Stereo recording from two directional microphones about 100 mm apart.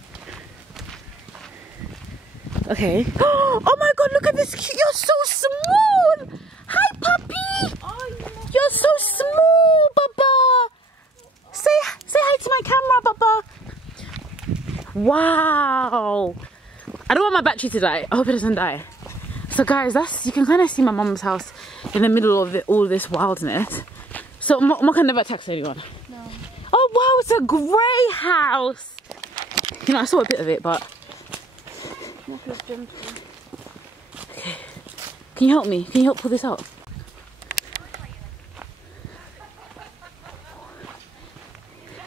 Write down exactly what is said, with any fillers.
Okay. Oh my god, look at this cute. You're so small. Hi, puppy. Oh, you're so small, Baba. Say, say hi to my camera, Baba. Wow. I don't want my battery to die. I hope it doesn't die. So guys, that's, you can kind of see my mum's house in the middle of it, all this wildness. So I'm not gonna never text anyone. No. Oh wow, it's a grey house. You know, I saw a bit of it, but. Okay. Can you help me? Can you help pull this out?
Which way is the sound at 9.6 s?
65° left (ahead or behind).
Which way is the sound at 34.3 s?
15° left (ahead or behind).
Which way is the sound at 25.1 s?
55° left (ahead or behind).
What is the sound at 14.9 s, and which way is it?
Speech, 10° left (ahead or behind).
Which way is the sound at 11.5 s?
Centre (ahead or behind).